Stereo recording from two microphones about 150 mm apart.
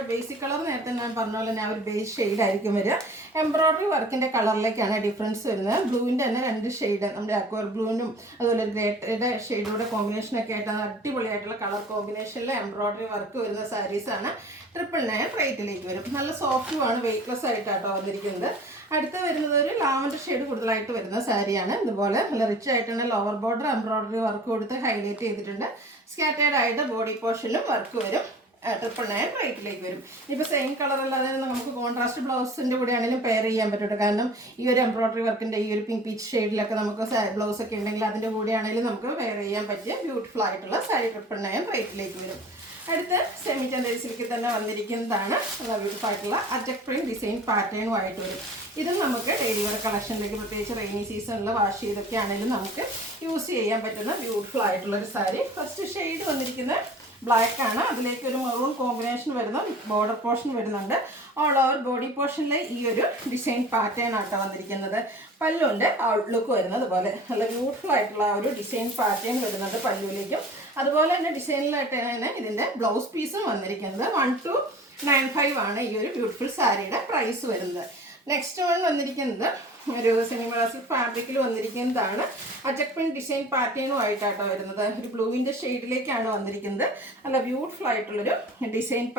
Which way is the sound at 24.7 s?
20° right (ahead or behind).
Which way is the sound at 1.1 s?
20° right (ahead or behind).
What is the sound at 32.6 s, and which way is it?
Speech, 20° right (ahead or behind).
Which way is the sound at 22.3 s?
20° right (ahead or behind).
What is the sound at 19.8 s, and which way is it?
Speech, 20° right (ahead or behind).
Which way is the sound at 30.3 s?
20° right (ahead or behind).